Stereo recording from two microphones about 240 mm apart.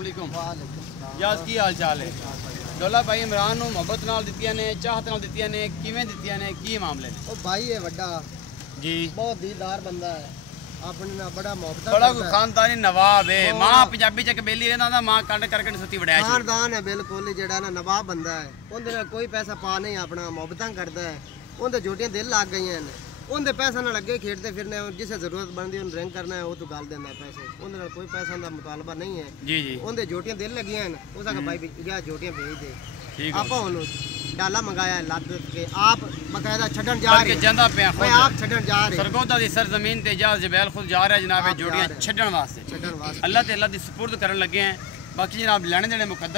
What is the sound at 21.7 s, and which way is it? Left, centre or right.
Speech, centre.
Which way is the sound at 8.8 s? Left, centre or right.
Left.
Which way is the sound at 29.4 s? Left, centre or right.
Centre.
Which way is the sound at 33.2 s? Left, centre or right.
Centre.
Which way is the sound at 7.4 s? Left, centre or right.
Centre.